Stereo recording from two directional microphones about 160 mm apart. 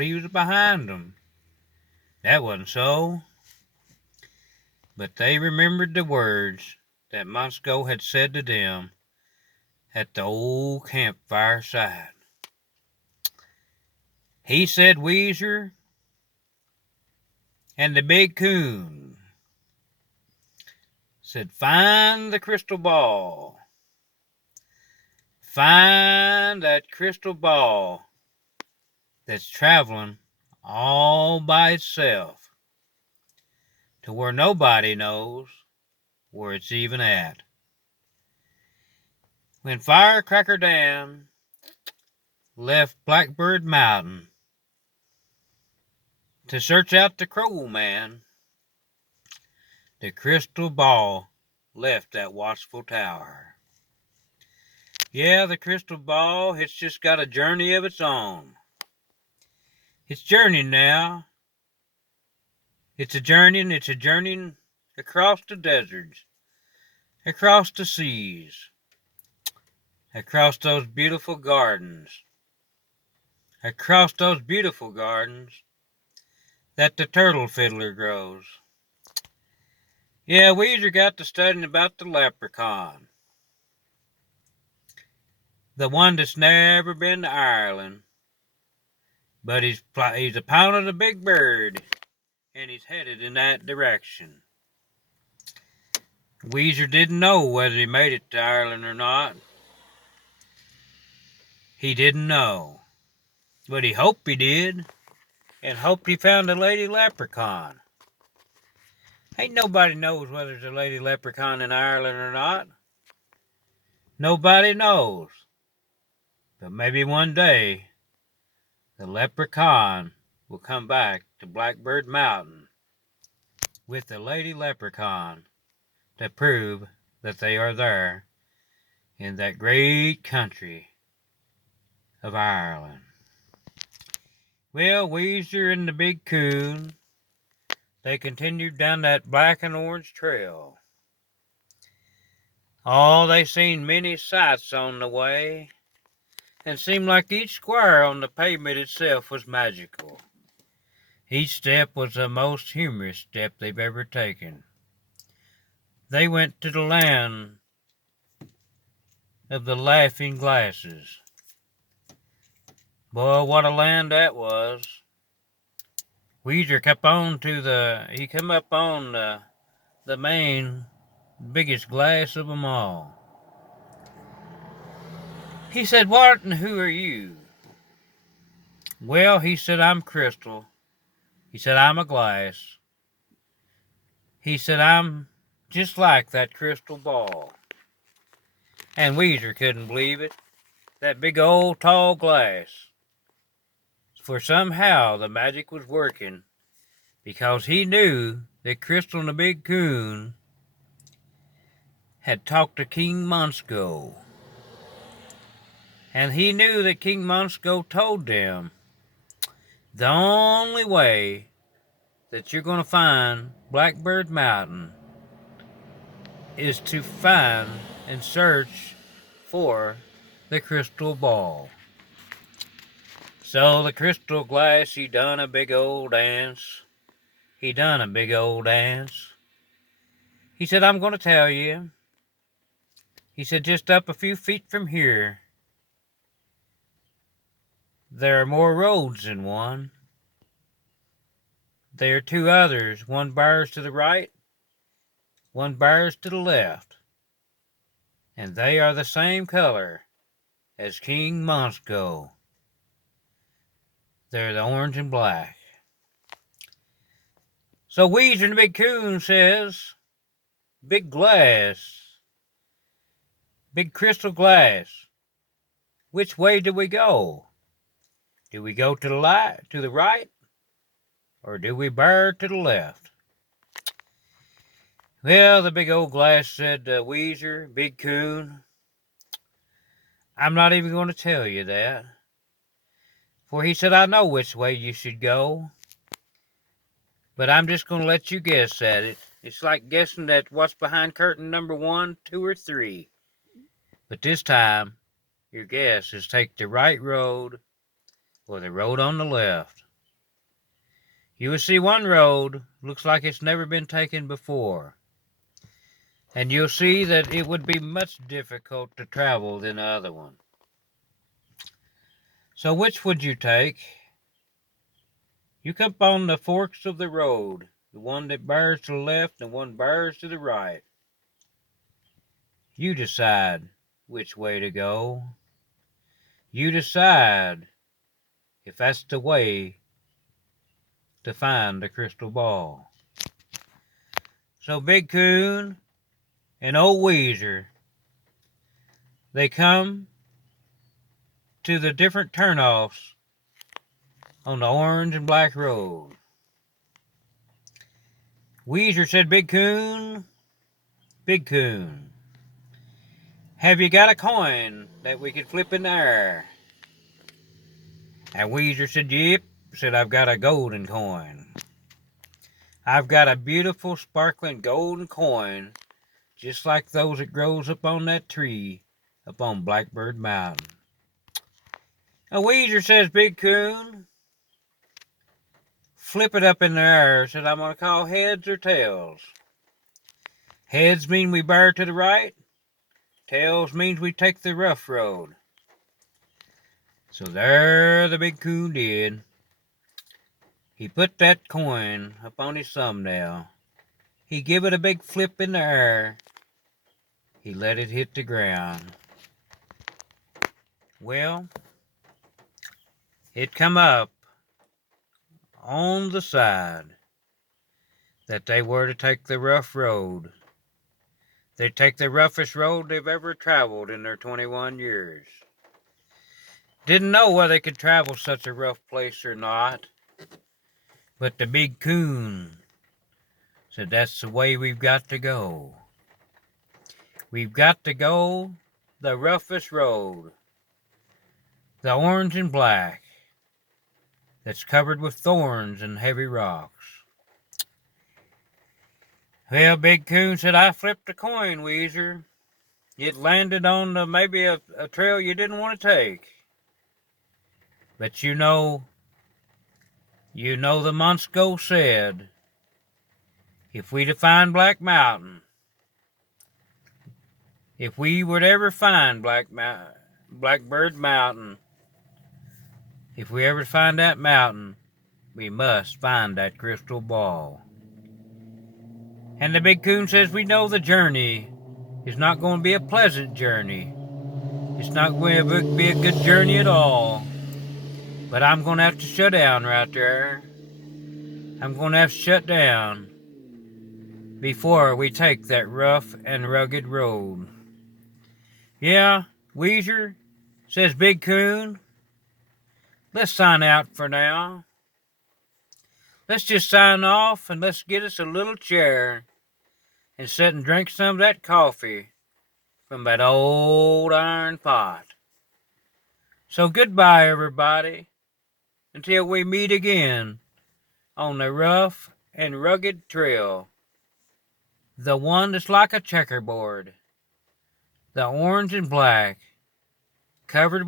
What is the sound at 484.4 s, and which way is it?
Speech, 15° left (ahead or behind).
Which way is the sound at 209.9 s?
15° left (ahead or behind).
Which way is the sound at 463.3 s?
10° left (ahead or behind).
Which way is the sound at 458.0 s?
15° left (ahead or behind).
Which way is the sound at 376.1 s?
15° left (ahead or behind).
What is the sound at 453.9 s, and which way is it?
Speech, 15° left (ahead or behind).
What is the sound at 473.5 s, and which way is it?
Speech, 15° left (ahead or behind).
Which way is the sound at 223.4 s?
15° left (ahead or behind).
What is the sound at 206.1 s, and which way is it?
Speech, 15° left (ahead or behind).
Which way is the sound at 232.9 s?
15° left (ahead or behind).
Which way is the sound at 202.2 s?
15° left (ahead or behind).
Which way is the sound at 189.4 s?
10° left (ahead or behind).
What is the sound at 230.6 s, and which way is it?
Speech, 15° left (ahead or behind).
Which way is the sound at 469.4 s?
15° left (ahead or behind).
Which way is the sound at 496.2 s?
15° left (ahead or behind).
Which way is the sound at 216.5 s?
15° left (ahead or behind).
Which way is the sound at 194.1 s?
15° left (ahead or behind).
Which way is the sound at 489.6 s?
15° left (ahead or behind).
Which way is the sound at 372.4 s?
15° left (ahead or behind).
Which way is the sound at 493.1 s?
15° left (ahead or behind).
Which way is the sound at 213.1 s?
15° left (ahead or behind).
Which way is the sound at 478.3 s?
15° left (ahead or behind).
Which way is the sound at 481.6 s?
10° left (ahead or behind).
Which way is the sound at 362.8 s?
15° left (ahead or behind).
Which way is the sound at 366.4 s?
15° left (ahead or behind).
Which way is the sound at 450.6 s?
15° left (ahead or behind).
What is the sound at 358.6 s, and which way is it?
Speech, 15° left (ahead or behind).